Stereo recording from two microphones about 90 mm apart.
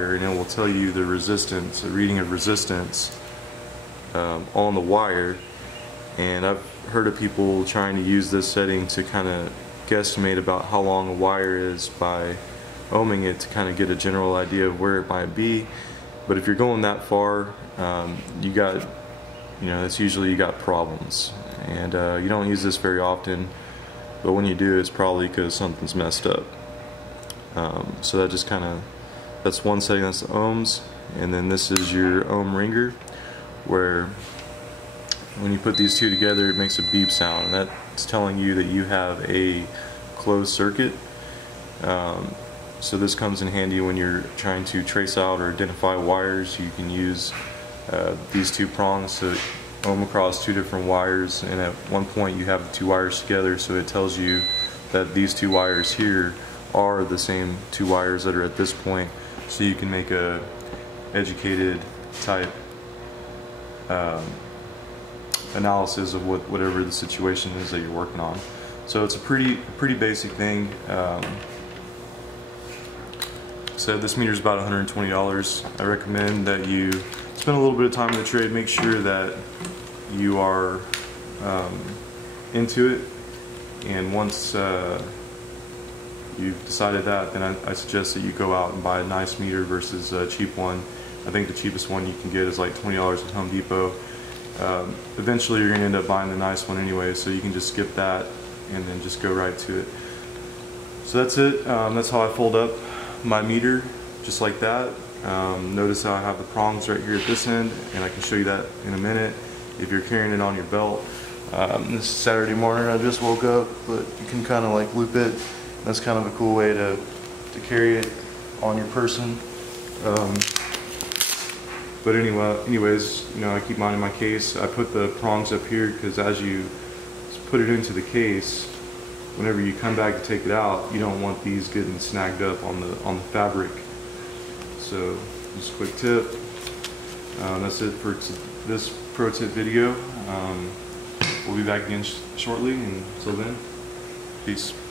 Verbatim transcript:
and it will tell you the resistance, the reading of resistance um, on the wire. And I've heard of people trying to use this setting to kind of guesstimate about how long a wire is by ohming it to kind of get a general idea of where it might be. But if you're going that far, um, you got, you know, that's usually you got problems, and uh, you don't use this very often. But when you do, it's probably because something's messed up. Um, so that just kind of, that's one setting, that's the ohms. And then this is your ohm ringer, where when you put these two together, it makes a beep sound, and that's telling you that you have a closed circuit. Um, so this comes in handy when you're trying to trace out or identify wires. You can use uh, these two prongs to ohm across two different wires, and at one point you have the two wires together, so it tells you that these two wires here are the same two wires that are at this point, so you can make a educated type um, analysis of what whatever the situation is that you're working on. So it's a pretty pretty basic thing. Um, so this meter is about one hundred twenty dollars. I recommend that you spend a little bit of time in the trade. Make sure that you are um, into it, and once uh, you've decided that, then I, I suggest that you go out and buy a nice meter versus a cheap one. I think the cheapest one you can get is like twenty dollars at Home Depot. Um, eventually you're going to end up buying the nice one anyway, so you can just skip that and then just go right to it. So that's it. Um, that's how I fold up my meter, just like that. Um, notice how I have the prongs right here at this end, and I can show you that in a minute if you're carrying it on your belt. Um, this Saturday morning I just woke up, but you can kind of like loop it. That's kind of a cool way to, to carry it on your person. Um, But anyway, anyways, you know, I keep mine in my case. I put the prongs up here because as you put it into the case, whenever you come back to take it out, you don't want these getting snagged up on the on the fabric. So just a quick tip. Um, that's it for this pro tip video. Um, we'll be back again sh shortly, and until then, peace.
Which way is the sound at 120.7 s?
15° right (ahead or behind).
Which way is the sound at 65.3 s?
40° left (ahead or behind).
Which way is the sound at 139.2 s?
10° left (ahead or behind).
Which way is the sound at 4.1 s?
50° left (ahead or behind).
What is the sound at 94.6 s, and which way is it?
Speech, 40° left (ahead or behind).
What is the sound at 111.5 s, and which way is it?
A man's voice, 10° left (ahead or behind).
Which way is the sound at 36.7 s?
50° left (ahead or behind).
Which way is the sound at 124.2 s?
15° left (ahead or behind).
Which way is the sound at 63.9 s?
40° left (ahead or behind).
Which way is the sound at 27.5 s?
50° left (ahead or behind).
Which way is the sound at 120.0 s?
5° left (ahead or behind).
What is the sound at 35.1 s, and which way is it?
Speech, 45° left (ahead or behind).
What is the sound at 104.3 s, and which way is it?
Speech, 35° left (ahead or behind).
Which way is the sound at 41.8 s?
45° left (ahead or behind).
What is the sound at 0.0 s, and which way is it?
Speech, 40° left (ahead or behind).